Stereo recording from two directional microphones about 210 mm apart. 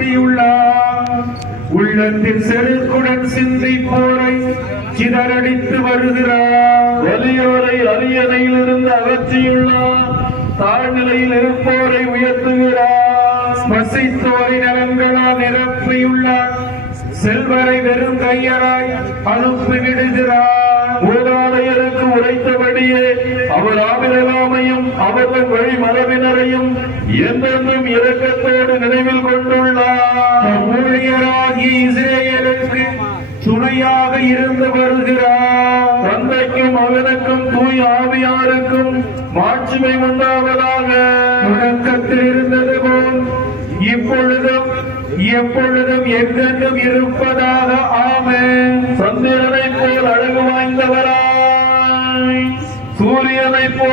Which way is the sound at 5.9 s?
45° left (ahead or behind).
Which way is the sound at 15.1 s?
45° left (ahead or behind).